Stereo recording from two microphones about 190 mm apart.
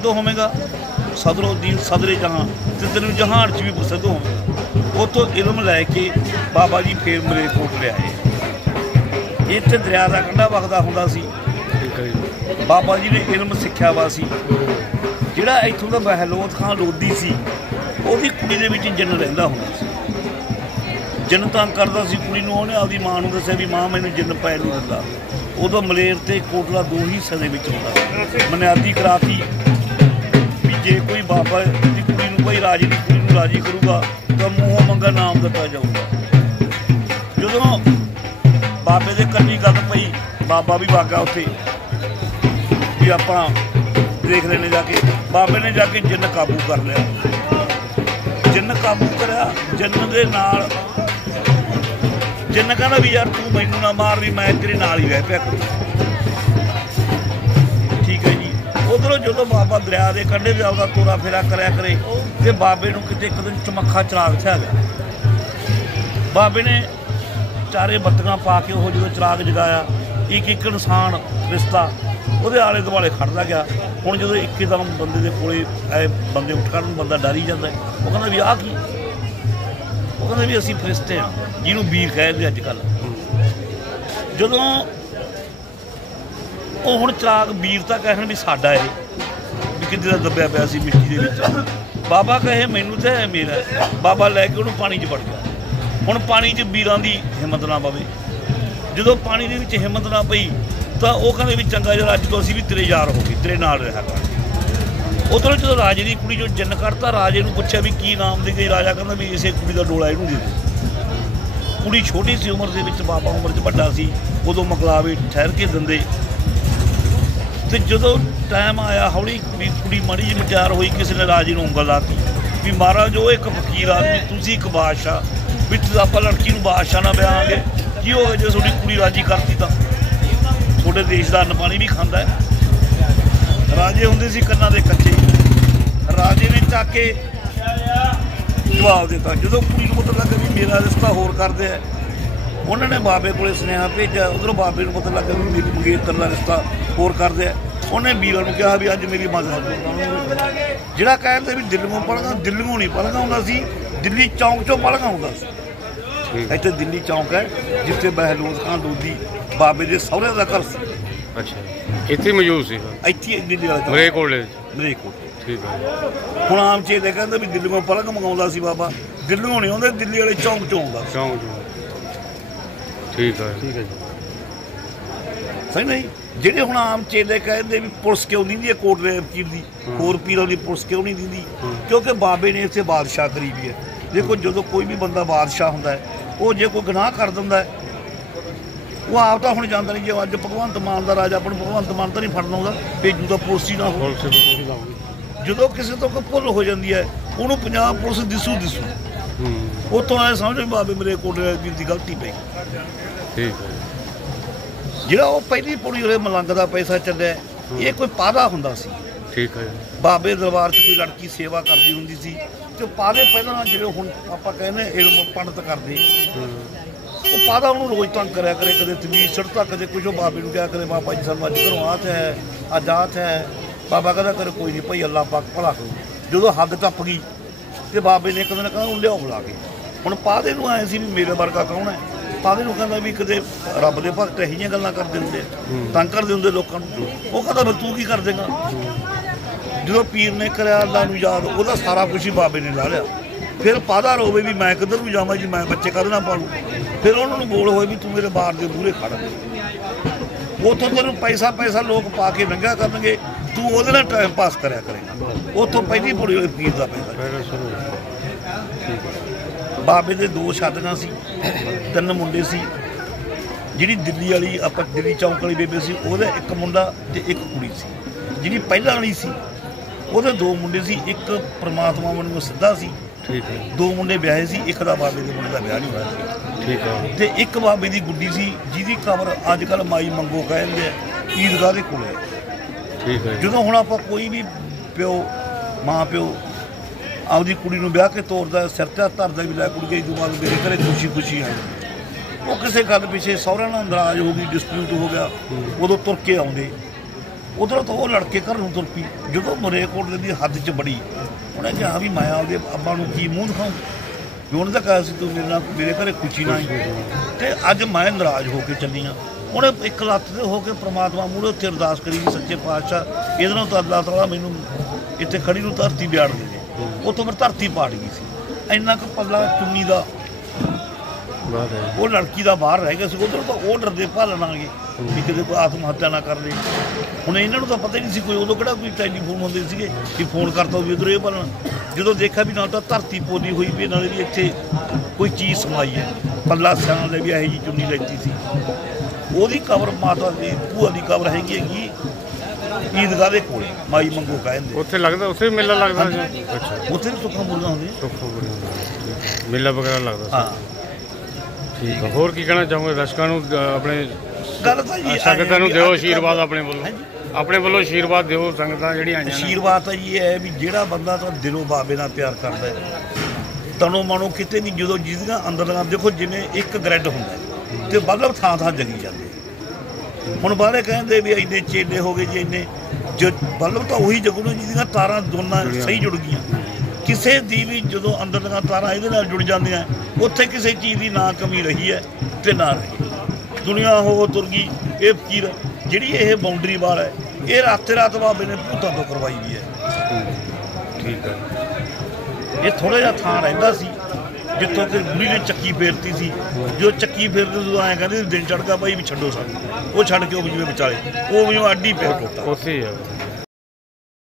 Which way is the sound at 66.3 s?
10° right (ahead or behind).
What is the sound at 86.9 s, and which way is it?
Speech, 10° right (ahead or behind).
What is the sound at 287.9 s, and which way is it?
A man's voice, 5° right (ahead or behind).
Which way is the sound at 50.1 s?
10° right (ahead or behind).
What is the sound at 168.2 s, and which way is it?
A man's voice, 30° right (ahead or behind).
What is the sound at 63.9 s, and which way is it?
Speech, 25° right (ahead or behind).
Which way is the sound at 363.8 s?
5° right (ahead or behind).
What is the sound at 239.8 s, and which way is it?
A man's voice, 5° right (ahead or behind).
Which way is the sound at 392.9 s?
25° right (ahead or behind).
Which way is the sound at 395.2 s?
5° right (ahead or behind).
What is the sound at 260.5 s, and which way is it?
A man's voice, 5° right (ahead or behind).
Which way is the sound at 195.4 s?
Centre (ahead or behind).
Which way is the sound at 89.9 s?
5° right (ahead or behind).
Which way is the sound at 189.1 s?
5° right (ahead or behind).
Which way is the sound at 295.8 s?
25° right (ahead or behind).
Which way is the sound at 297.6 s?
25° right (ahead or behind).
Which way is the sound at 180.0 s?
30° right (ahead or behind).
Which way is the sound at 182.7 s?
Centre (ahead or behind).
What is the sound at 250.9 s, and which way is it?
A man's voice, centre (ahead or behind).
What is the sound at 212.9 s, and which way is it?
Speech, 10° right (ahead or behind).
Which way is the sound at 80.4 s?
10° right (ahead or behind).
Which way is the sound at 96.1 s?
5° right (ahead or behind).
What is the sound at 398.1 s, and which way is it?
Speech, 5° right (ahead or behind).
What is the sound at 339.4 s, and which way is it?
A man's voice, 5° right (ahead or behind).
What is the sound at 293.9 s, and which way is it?
A man's voice, 10° right (ahead or behind).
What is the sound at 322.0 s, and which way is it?
A man's voice, 10° right (ahead or behind).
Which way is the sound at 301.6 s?
10° right (ahead or behind).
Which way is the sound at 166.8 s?
10° right (ahead or behind).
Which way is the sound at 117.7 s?
5° right (ahead or behind).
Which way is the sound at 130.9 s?
5° right (ahead or behind).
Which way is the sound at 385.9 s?
5° right (ahead or behind).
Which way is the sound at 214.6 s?
15° right (ahead or behind).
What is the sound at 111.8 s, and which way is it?
Speech, 5° right (ahead or behind).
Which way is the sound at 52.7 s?
5° right (ahead or behind).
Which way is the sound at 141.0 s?
10° right (ahead or behind).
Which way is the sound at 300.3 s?
Centre (ahead or behind).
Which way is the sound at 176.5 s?
10° right (ahead or behind).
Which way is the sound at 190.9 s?
5° right (ahead or behind).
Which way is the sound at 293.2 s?
25° right (ahead or behind).